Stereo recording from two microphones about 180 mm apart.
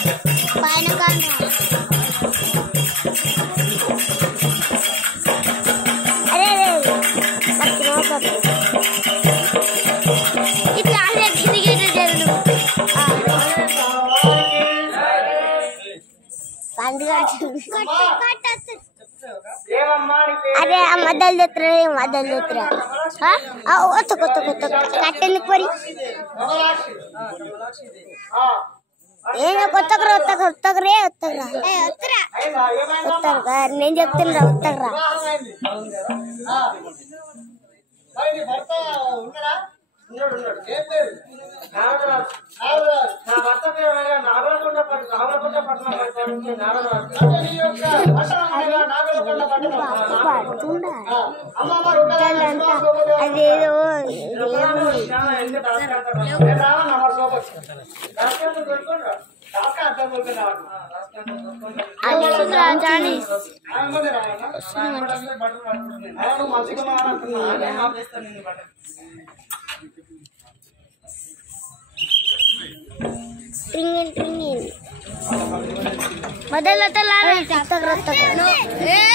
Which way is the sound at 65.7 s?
40° right (ahead or behind).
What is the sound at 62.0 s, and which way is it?
A woman's voice, centre (ahead or behind).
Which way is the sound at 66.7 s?
10° left (ahead or behind).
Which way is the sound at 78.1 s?
50° left (ahead or behind).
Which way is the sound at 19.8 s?
40° right (ahead or behind).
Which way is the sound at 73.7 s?
20° left (ahead or behind).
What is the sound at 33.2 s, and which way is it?
A man's voice, 10° right (ahead or behind).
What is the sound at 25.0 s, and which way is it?
A woman's voice, 5° right (ahead or behind).